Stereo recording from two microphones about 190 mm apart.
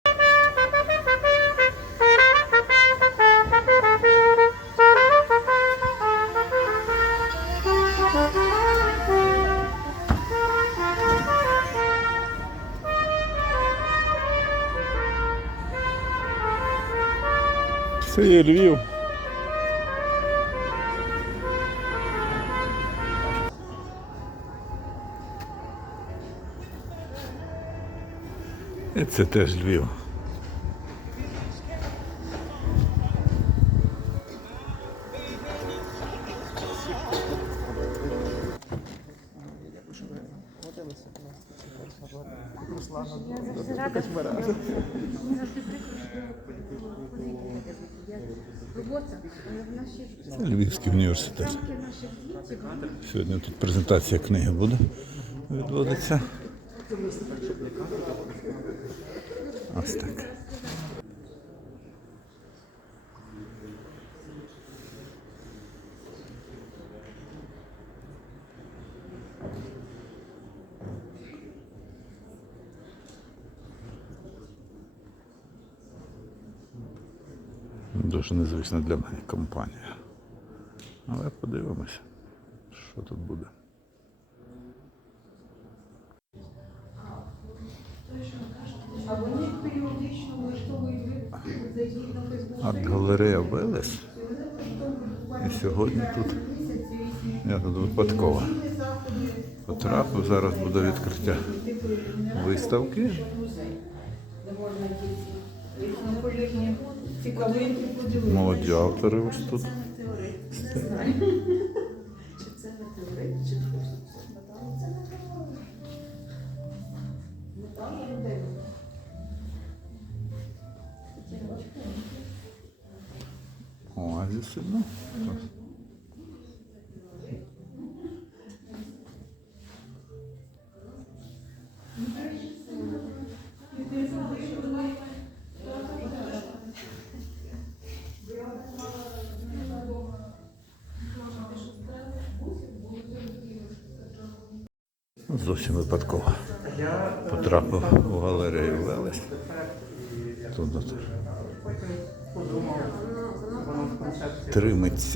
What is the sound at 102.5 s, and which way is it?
A man's voice, 15° right (ahead or behind).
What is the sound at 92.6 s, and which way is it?
A man's voice, 15° right (ahead or behind).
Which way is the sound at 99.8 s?
5° right (ahead or behind).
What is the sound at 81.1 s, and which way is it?
Speech, 5° right (ahead or behind).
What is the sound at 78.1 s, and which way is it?
Speech, 5° right (ahead or behind).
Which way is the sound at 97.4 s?
15° right (ahead or behind).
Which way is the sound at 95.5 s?
15° right (ahead or behind).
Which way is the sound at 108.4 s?
10° right (ahead or behind).